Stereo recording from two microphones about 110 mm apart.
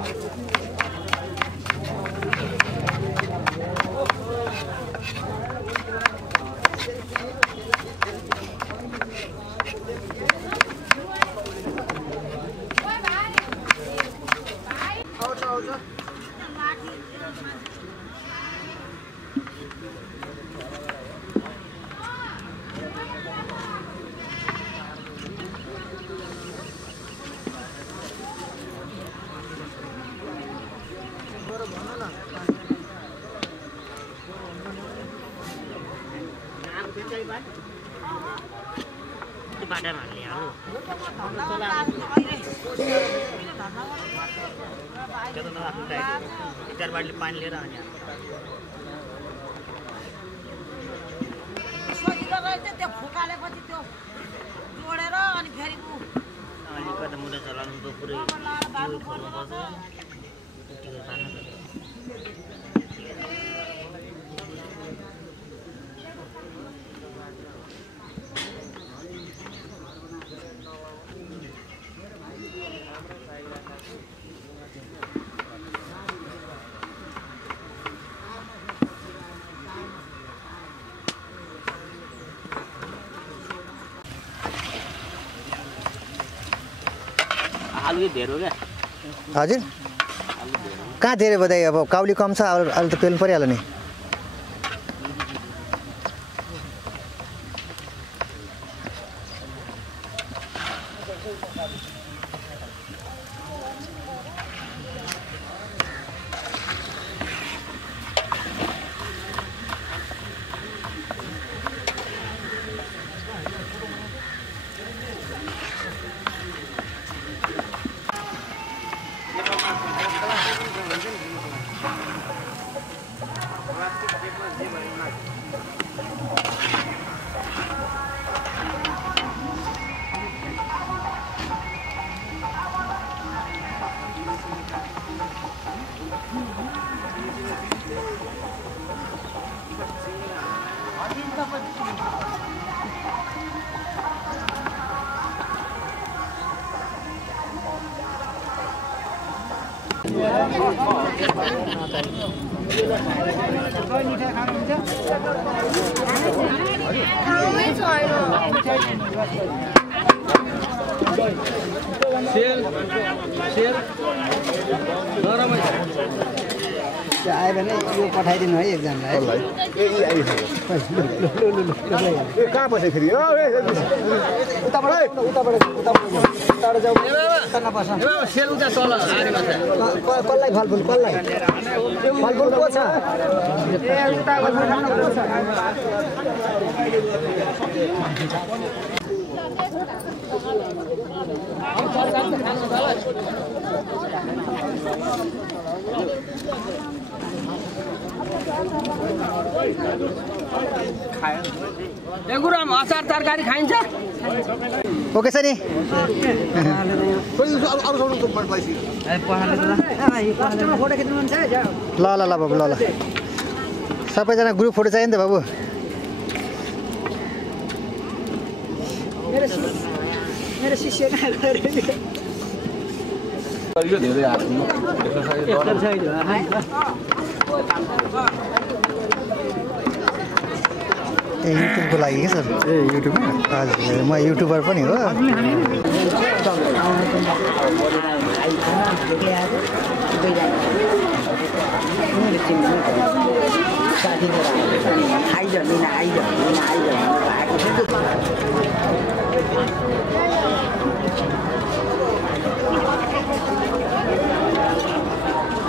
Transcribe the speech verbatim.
चार बाटली पानी लिएर आउने सजिलो रहेछ त्यो फुकालेपछि त्यो जोडेर अनि फेरि अलि कता मुला चलाउनु त पुरै त्यो खोल्नु पर्छ त्यो खाना आलू धेर हो क्या हजुर कहाँ धेरै बधाई अब काउली कम छ आलु त पेल्नु परिहाल्यो नि सेल सेल नरमै आयो भने यो पठाइदिनु है एकजनालाई कहाँ बस्यो फेरि उताबाट उताबाट उताबाट जाऊ सेल उता तल कसलाई फलफुल कसलाई फलफुल को छ अचार तरकारी खाइन्छ ओके छ नि ल ल ल बाबु ल ल सबैजना ग्रुप फोटो चाहियो नि त बाबु मेरो शिष्य यो धेरै आफ्नो एक्सरसाइज ए युट्युबको लागि के सर ए युट्युबमा हजुर म युट्युबर पनि हो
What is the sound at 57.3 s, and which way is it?
Speech, 5° left (ahead or behind).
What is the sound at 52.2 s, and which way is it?
Speech, 10° right (ahead or behind).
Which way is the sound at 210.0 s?
5° left (ahead or behind).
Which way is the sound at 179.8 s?
25° left (ahead or behind).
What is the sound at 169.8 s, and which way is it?
A man's voice, 25° left (ahead or behind).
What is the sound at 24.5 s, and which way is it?
Sheep, 40° left (ahead or behind).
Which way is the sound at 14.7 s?
5° left (ahead or behind).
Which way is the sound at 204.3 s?
50° left (ahead or behind).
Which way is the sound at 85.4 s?
50° right (ahead or behind).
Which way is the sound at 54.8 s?
15° right (ahead or behind).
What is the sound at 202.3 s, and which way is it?
Speech, 10° left (ahead or behind).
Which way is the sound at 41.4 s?
10° right (ahead or behind).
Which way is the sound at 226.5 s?
40° right (ahead or behind).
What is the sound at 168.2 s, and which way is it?
Speech, centre (ahead or behind).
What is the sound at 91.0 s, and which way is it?
Speech, centre (ahead or behind).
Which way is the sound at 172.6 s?
35° left (ahead or behind).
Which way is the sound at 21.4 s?
10° left (ahead or behind).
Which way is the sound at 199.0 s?
45° left (ahead or behind).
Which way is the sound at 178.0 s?
25° right (ahead or behind).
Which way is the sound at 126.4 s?
30° right (ahead or behind).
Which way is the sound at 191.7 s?
45° left (ahead or behind).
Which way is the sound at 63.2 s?
45° left (ahead or behind).